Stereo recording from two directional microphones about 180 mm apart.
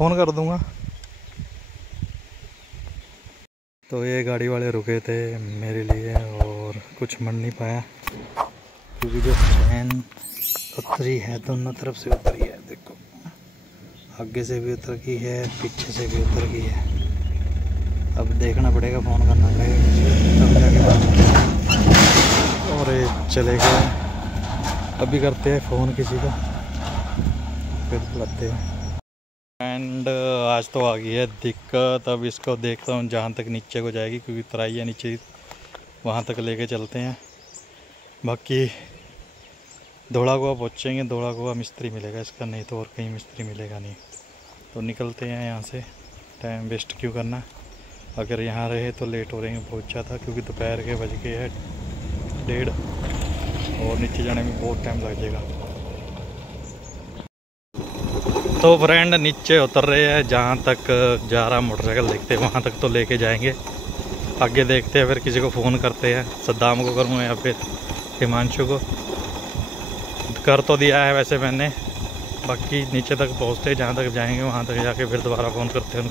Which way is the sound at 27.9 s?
5° right (ahead or behind).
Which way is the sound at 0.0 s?
15° right (ahead or behind).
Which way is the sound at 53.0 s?
25° right (ahead or behind).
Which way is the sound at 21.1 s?
55° right (ahead or behind).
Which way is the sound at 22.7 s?
5° right (ahead or behind).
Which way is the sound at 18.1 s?
5° right (ahead or behind).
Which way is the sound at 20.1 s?
55° right (ahead or behind).